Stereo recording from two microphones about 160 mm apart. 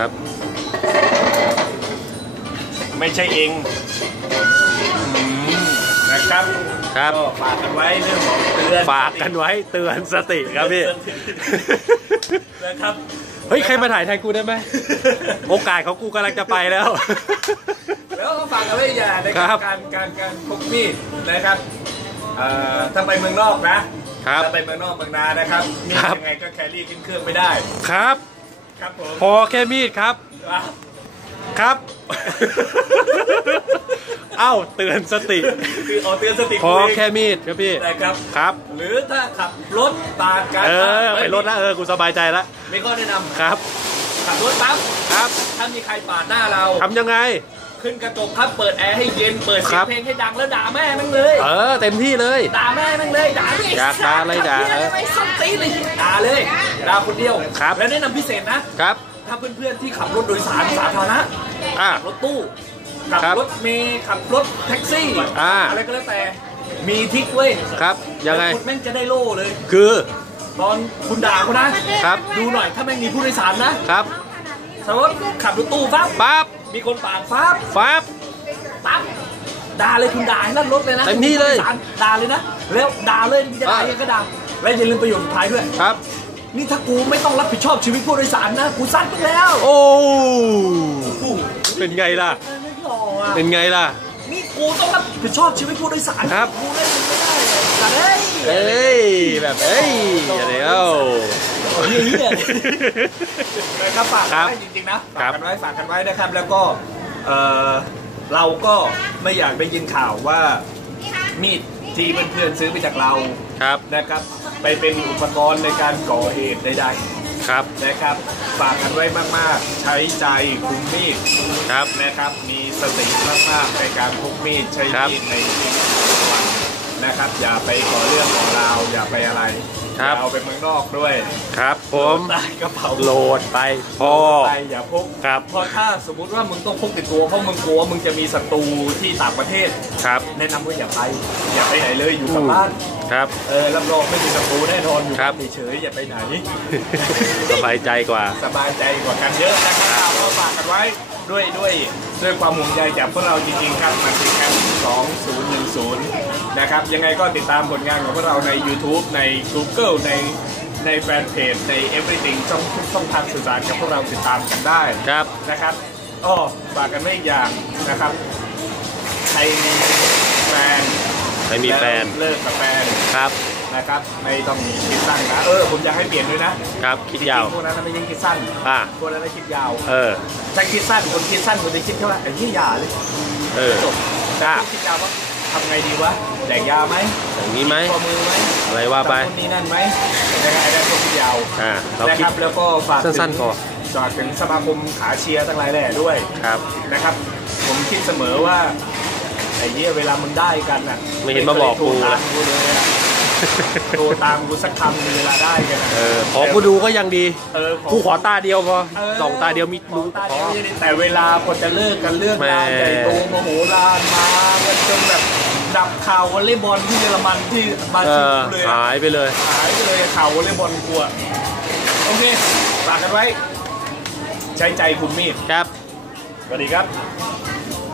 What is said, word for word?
ครับไม่ใช่เองนะครับครับฝากกันไว้เรื่องของเตือนฝากกันไว้เตือนสติครับพี่นะครับเฮ้ยใครมาถ่ายแทนกูได้ไหมโอกาสของกูกำลังจะไปแล้วแล้วก็ฝากกันไว้อย่าในการการการพกมีดนะครับถ้าไปเมืองนอกนะถ้าไปเมืองนอกเมืองนานะครับมียังไงก็แครี่ขึ้นเครื่องไม่ได้ครับครับผมพอแค่มีดครับครับเอ้าเตือนสติคือเอาเตือนสติพอแค่มีดครับพี่นะครับครับหรือถ้าขับรถปาดกันเออไปรถแล้วเออกูสบายใจแล้วมีข้อแนะนำครับขับรถปั๊บครับถ้ามีใครปาดหน้าเราทำยังไงขึ้นกระจกครับเปิดแอร์ให้เย็นเปิดเสียงเพลงให้ดังแล้วด่าแม่แม่งเลยเออเต็มที่เลยด่าแม่แม่งเลยด่าไม่อยากด่าอะไรด่าไม่ส้นตีนเลยด่าเลยด่าคนเดียวครับและแนะนำพิเศษนะครับถ้าเพื่อนๆที่ขับรถโดยสารสาธารณะรถตู้ขับรถเมล์ขับรถแท็กซี่อะไรก็แล้วแต่มีทิกเว้ยครับยังไงคุณแม่งจะได้โล่เลยคือตอนคุณด่าเขานะครับดูหน่อยถ้าแม่งมีผู้โดยสารนะครับสมมติขับรถตู้ปั๊บปั๊บมีคนปาดปั๊บปั๊บปั๊บด่าเลยคุณด่าให้นั่นรถเลยนะเต็มที่เลยด่าเลยนะแล้วด่าเลยจะด่ายังก็ด่าและอย่าลืมประโยชน์สุดท้ายด้วยครับนี่ถ้ากูไม่ต้องรับผิดชอบชีวิตผู้โดยสารนะกูซัดไปแล้วโอ้เป็นไงล่ะเป็นไงล่ะนี่กูต้องรับผิดชอบชีวิตผู้โดยสารครับกูเล่นไม่ได้เลยเฮ้ยแบบเฮ้ยอย่าเดี๋ยวนะครับฝากกันไว้จริงๆนะฝากกันไว้ฝากกันไว้นะครับแล้วก็เราก็ไม่อยากได้ยินข่าวว่ามีดที่เพื่อนๆซื้อไปจากเราครับนะครับไปเป็นอุปกรณ์ในการก่อเหตุใดๆครับนะครับฝากกันไว้มากๆใช้ใจคุมมีดครับนะครับมีสติมากๆในการพกมีดใช้มีดในชีวิตประจำวันนะครับอย่าไปก่อเรื่องของเราอย่าไปอะไรเอาไปเมืองนอกด้วยครับผมได้กระเป๋าโหลดไปพอไปอย่าพกครับเพราะถ้าสมมุติว่ามึงต้องพกติดตัวเพราะมึงกลัวมึงจะมีศัตรูที่ต่างประเทศครับแนะนำว่าอย่าไปอย่าไปไหนเลยอยู่กับบ้านครับเออรับรองไม่มีศัตรูแน่นอนอยู่เฉยๆอย่าไปไหนสบายใจกว่าสบายใจกว่ากันเยอะนะครับเราฝากกันไว้ด้วยด้วยด้วยความห่วงใยจากพวกเราจริงๆครับมันเป็นแค่สองศูนย์หนึ่งศูนย์นะครับยังไงก็ติดตามผลงานของพวกเราใน ยูทูบ ใน กูเกิล ในในแฟนเพจใน Everything ช่องทุกช่องทางสื่อสารกับพวกเราติดตามกันได้ครับนะครับอ้อฝากกันไม่อีกอย่างนะครับใครมีแฟนใครมีแฟนเลิกกับแฟนครับนะครับไม่ต้องมีคิดสั้นนะเออผมอยากให้เปลี่ยนด้วยนะครับคิดยาวพวกนั้นไม่ยังคิดสั้นอ่าพวกนั้นไม่คิดยาวเออถ้าคิดสั้นคนคิดสั้นคนจะคิดแค่ว่าไอ้ที่ยาเลยเออจบถ้าคิดยาวว่าทำไงดีวะแดกยาไหมอย่างนี้ไหมข้อมือไหมอะไรว่าไปคนนี้นั่นไหมยังไงได้พวกคิดยาวอ่านะครับแล้วก็ฝากสั้นๆพอฝากถึงสมาคมขาเชียร์ทั้งหลายแหล่ด้วยครับนะครับผมคิดเสมอว่าไอ้เนี้ยเวลามึงได้กันอ่ะไม่เห็นมาบอกกูเลยโทรตามกูสักคำเวลาได้กันเออขอกูดูก็ยังดีเออกูขอตาเดียวพอสองตาเดียวมีดูพอแต่เวลาพอจะเลิกกันเรื่องราวใหญ่โตโมโหลานมาจนแบบดับข่าววอลเลย์บอลที่เยอรมันที่บาซิลเลยหายไปเลยหายไปเลยข่าววอลเลย์บอลกูโอเคฝากกันไว้ใช้ใจคุมมีดครับสวัสดีครับ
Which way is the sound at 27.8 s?
Centre (ahead or behind).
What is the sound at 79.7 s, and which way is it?
Speech, 15° left (ahead or behind).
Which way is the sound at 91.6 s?
5° left (ahead or behind).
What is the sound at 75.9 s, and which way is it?
Speech, centre (ahead or behind).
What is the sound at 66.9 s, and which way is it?
Speech, 10° left (ahead or behind).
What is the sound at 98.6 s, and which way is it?
A man's voice, 5° left (ahead or behind).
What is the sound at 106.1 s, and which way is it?
A man's voice, 15° left (ahead or behind).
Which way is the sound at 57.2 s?
5° left (ahead or behind).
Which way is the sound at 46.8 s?
5° left (ahead or behind).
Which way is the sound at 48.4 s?
10° left (ahead or behind).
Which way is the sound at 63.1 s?
10° left (ahead or behind).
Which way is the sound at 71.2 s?
10° left (ahead or behind).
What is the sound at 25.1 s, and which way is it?
Speech, 15° left (ahead or behind).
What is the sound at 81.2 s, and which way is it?
Speech, 5° left (ahead or behind).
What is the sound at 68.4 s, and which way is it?
Speech, 5° left (ahead or behind).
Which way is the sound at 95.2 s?
15° left (ahead or behind).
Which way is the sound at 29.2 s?
5° right (ahead or behind).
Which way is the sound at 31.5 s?
Centre (ahead or behind).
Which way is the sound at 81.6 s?
15° left (ahead or behind).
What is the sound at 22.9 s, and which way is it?
Speech, 15° left (ahead or behind).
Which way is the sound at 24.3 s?
5° right (ahead or behind).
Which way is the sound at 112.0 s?
15° left (ahead or behind).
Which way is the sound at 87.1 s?
15° left (ahead or behind).